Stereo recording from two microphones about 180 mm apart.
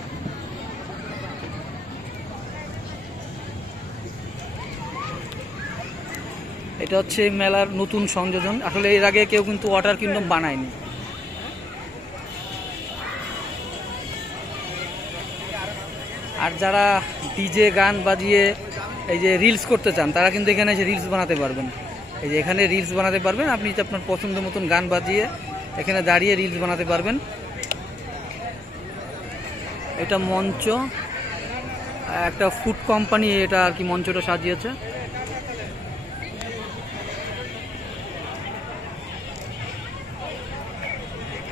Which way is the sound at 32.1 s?
5° right (ahead or behind).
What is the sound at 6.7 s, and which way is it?
Speech, centre (ahead or behind).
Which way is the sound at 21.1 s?
5° right (ahead or behind).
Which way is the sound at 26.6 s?
5° right (ahead or behind).